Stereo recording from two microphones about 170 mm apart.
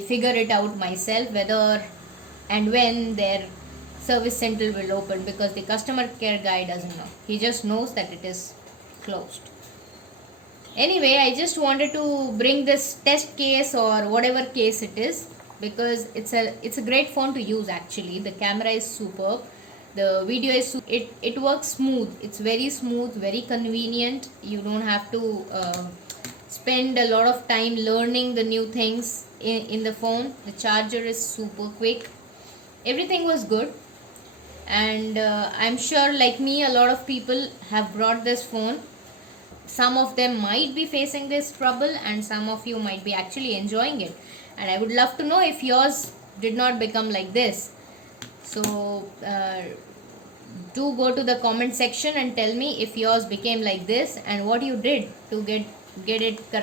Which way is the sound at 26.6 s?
55° right (ahead or behind).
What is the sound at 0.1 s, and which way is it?
A woman's voice, 50° right (ahead or behind).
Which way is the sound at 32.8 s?
55° right (ahead or behind).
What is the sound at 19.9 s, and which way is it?
A woman's voice, 55° right (ahead or behind).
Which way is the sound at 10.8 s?
55° right (ahead or behind).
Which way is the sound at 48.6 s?
55° right (ahead or behind).